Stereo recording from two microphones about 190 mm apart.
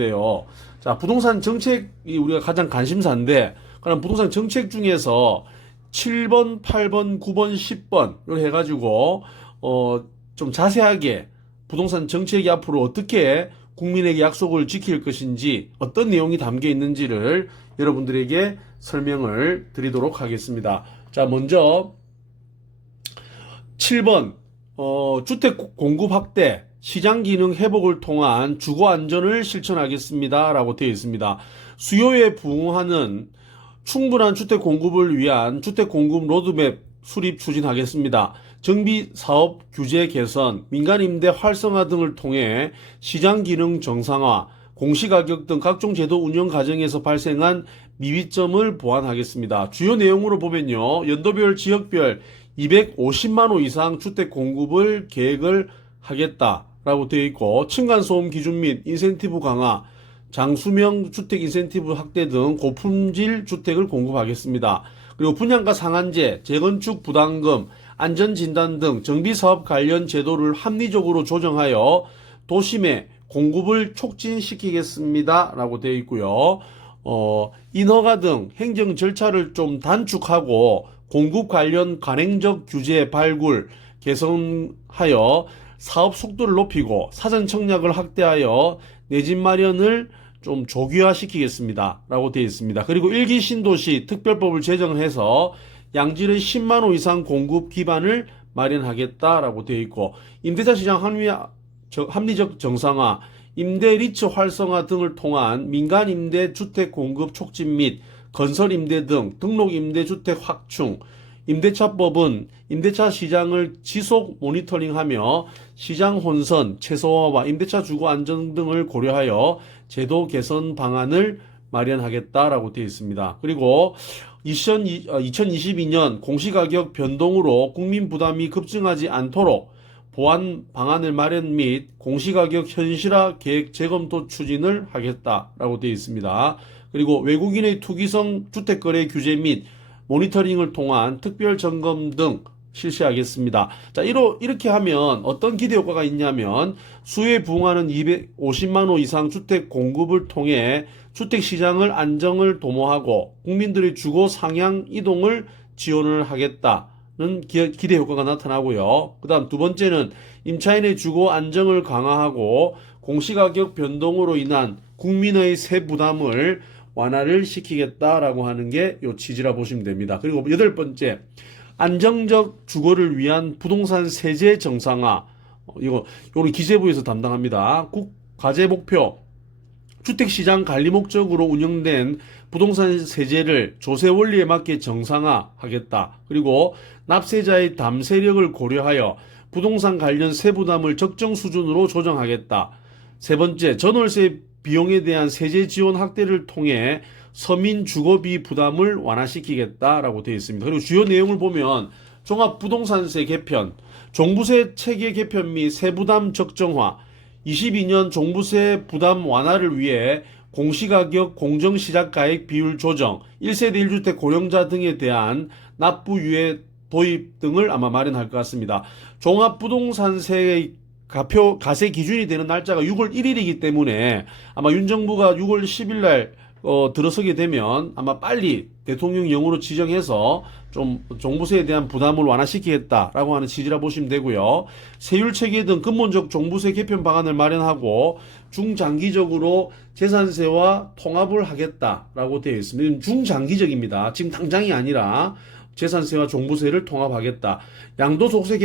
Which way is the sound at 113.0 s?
35° right (ahead or behind).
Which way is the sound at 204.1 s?
35° right (ahead or behind).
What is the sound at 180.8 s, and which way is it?
Speech, 45° right (ahead or behind).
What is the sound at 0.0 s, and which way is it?
Speech, 25° right (ahead or behind).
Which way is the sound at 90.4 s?
40° right (ahead or behind).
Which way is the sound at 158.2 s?
40° right (ahead or behind).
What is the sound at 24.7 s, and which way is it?
Speech, 35° right (ahead or behind).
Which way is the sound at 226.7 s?
35° right (ahead or behind).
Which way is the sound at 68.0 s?
25° right (ahead or behind).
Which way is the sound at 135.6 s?
35° right (ahead or behind).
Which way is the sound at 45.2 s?
35° right (ahead or behind).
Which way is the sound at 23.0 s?
45° right (ahead or behind).